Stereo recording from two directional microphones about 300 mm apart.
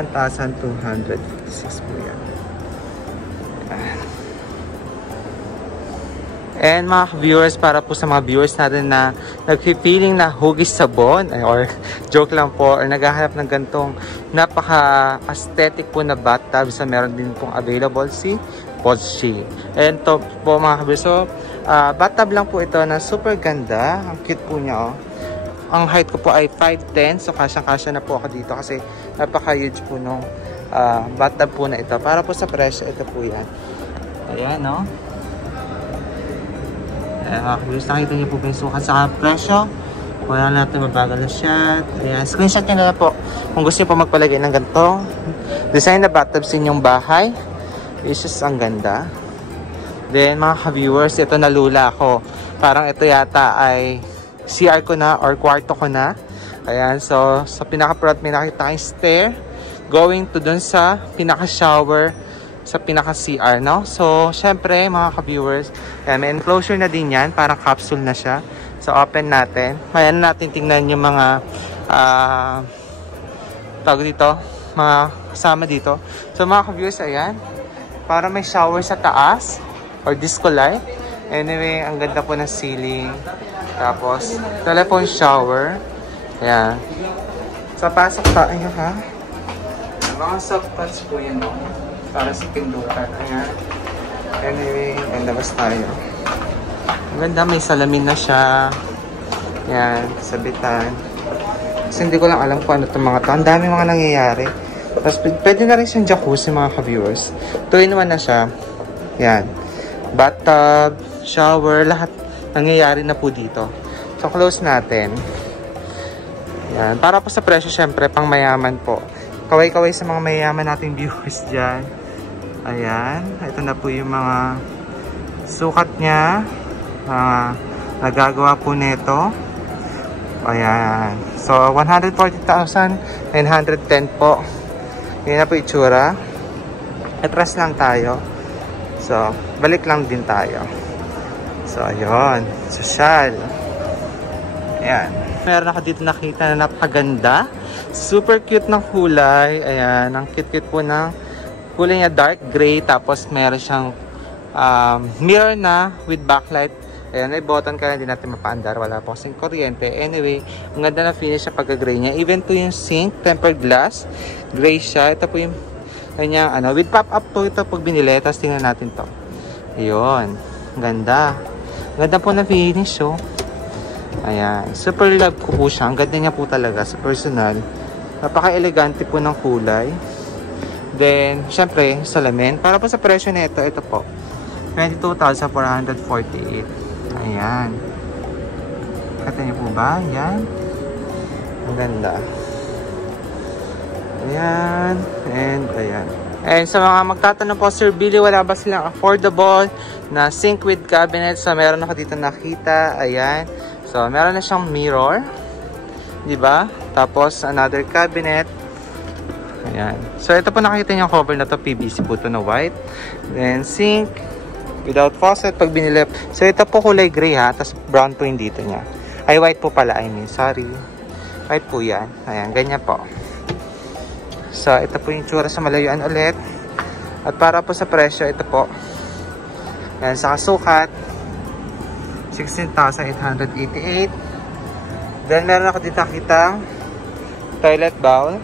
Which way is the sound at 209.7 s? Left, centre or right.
Centre.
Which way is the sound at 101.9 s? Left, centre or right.
Centre.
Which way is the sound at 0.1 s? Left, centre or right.
Centre.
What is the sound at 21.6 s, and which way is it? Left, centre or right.
A man's voice, centre.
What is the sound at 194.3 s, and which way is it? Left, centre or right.
Speech, centre.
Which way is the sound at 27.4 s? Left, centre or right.
Left.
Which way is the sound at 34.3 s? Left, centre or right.
Centre.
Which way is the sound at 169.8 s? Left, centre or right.
Centre.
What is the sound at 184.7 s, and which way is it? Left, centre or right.
Speech, centre.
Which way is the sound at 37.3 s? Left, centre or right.
Centre.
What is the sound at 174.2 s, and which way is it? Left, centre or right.
Speech, centre.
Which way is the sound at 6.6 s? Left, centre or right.
Centre.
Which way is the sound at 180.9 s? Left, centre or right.
Centre.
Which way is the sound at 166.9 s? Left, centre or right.
Centre.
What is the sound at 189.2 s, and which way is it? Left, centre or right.
Speech, centre.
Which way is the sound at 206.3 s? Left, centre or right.
Centre.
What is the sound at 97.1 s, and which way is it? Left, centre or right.
Speech, centre.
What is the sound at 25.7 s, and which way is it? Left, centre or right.
A man's voice, left.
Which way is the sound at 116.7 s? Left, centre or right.
Centre.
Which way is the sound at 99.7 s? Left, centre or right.
Centre.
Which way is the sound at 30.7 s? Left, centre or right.
Centre.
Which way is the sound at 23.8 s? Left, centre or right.
Centre.